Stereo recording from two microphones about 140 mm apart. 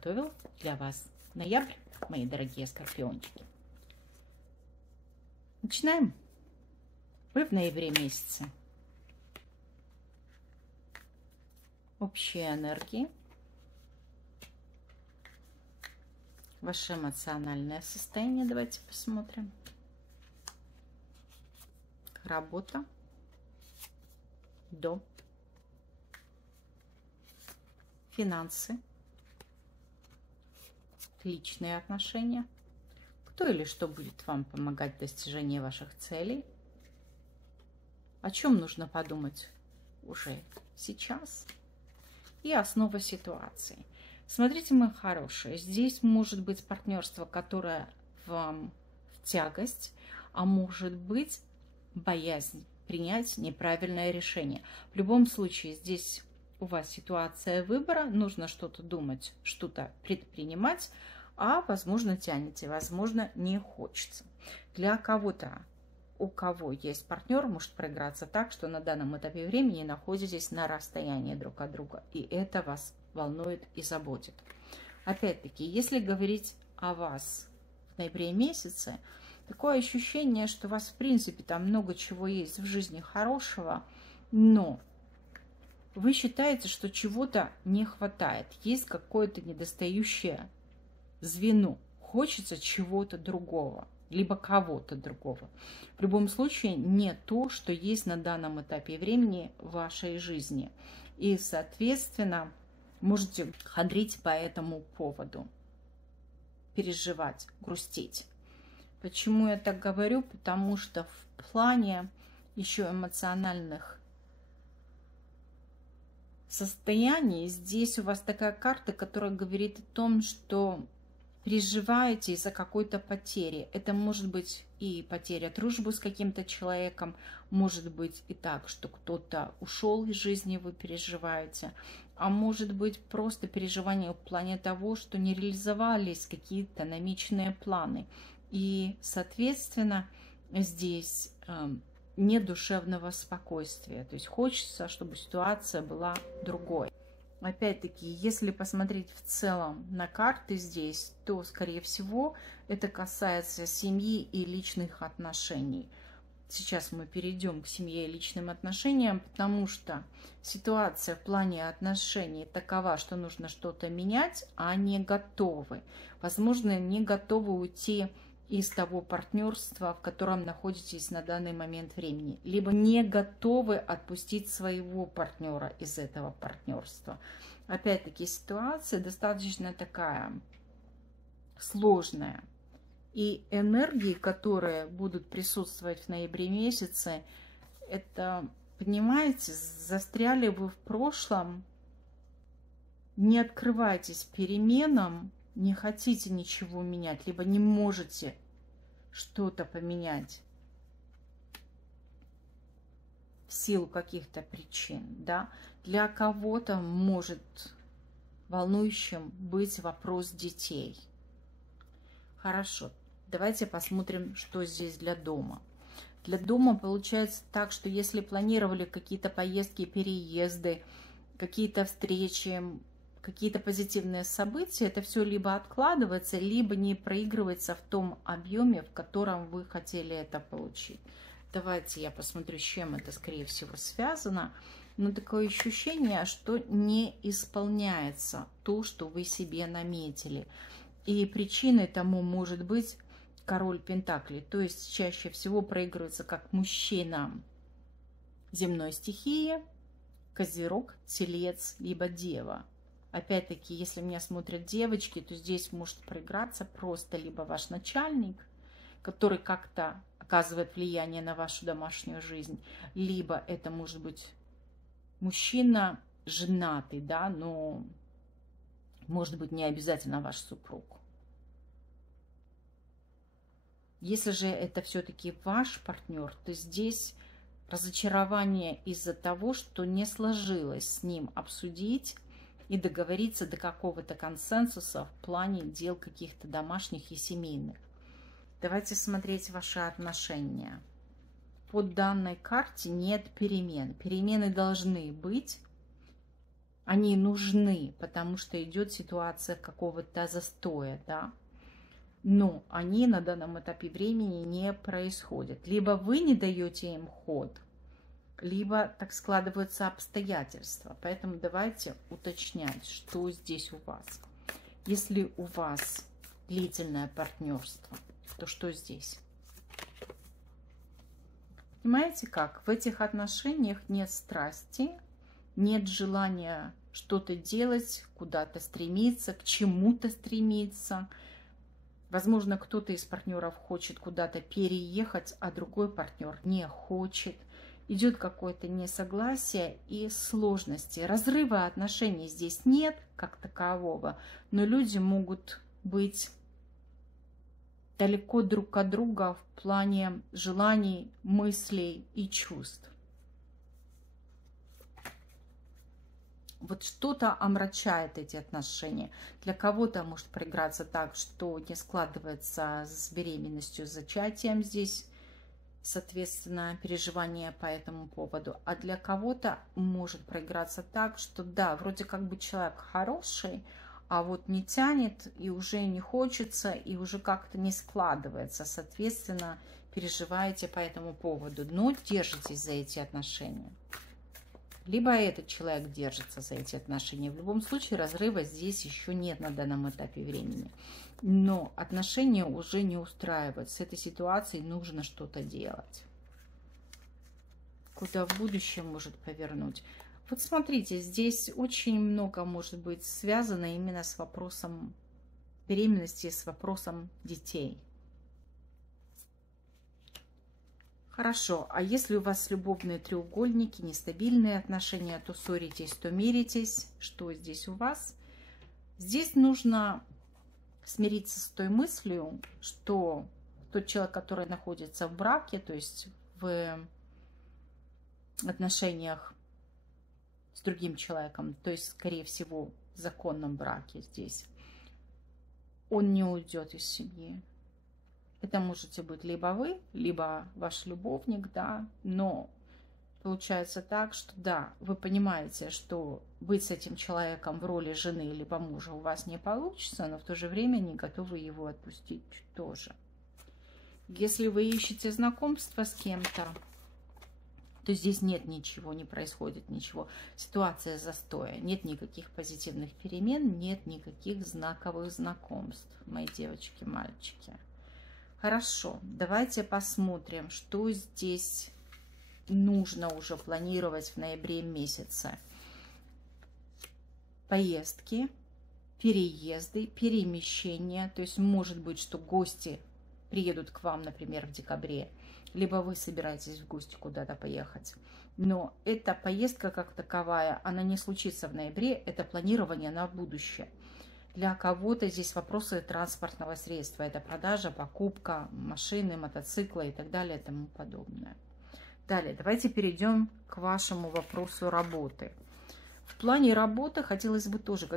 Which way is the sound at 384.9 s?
30° left (ahead or behind).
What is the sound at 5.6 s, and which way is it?
A woman's voice, 35° left (ahead or behind).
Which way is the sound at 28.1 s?
30° left (ahead or behind).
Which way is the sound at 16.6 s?
30° left (ahead or behind).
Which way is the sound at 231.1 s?
30° left (ahead or behind).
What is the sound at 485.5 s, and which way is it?
Speech, 30° left (ahead or behind).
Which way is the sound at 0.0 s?
40° left (ahead or behind).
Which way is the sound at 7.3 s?
40° left (ahead or behind).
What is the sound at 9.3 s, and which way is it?
Finger snapping, 20° left (ahead or behind).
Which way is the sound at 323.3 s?
25° left (ahead or behind).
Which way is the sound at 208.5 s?
30° left (ahead or behind).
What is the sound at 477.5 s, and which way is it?
Speech, 30° left (ahead or behind).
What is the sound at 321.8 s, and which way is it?
Speech, 25° left (ahead or behind).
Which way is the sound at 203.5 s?
25° left (ahead or behind).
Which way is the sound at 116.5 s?
40° left (ahead or behind).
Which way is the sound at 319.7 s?
10° left (ahead or behind).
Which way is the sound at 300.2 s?
30° left (ahead or behind).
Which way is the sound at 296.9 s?
35° left (ahead or behind).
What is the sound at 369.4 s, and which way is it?
A woman's voice, 35° left (ahead or behind).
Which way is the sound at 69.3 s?
30° left (ahead or behind).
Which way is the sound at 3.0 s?
40° left (ahead or behind).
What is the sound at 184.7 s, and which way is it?
Speech, 30° left (ahead or behind).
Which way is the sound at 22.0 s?
30° left (ahead or behind).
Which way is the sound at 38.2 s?
30° left (ahead or behind).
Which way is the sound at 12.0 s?
35° left (ahead or behind).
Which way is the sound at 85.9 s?
35° left (ahead or behind).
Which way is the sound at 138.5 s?
30° left (ahead or behind).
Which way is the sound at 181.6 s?
35° left (ahead or behind).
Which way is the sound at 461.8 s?
35° left (ahead or behind).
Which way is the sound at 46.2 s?
40° left (ahead or behind).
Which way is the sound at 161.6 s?
30° left (ahead or behind).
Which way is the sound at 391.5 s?
35° left (ahead or behind).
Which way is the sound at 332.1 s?
30° left (ahead or behind).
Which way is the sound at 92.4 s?
35° left (ahead or behind).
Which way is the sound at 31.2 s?
35° left (ahead or behind).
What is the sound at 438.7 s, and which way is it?
Speech, 30° left (ahead or behind).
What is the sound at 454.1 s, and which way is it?
Speech, 35° left (ahead or behind).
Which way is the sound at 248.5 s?
35° left (ahead or behind).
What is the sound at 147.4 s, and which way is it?
Speech, 25° left (ahead or behind).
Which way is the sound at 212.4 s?
35° left (ahead or behind).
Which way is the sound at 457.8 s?
30° left (ahead or behind).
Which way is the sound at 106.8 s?
30° left (ahead or behind).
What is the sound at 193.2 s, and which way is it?
Speech, 30° left (ahead or behind).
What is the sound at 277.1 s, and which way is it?
A woman's voice, 35° left (ahead or behind).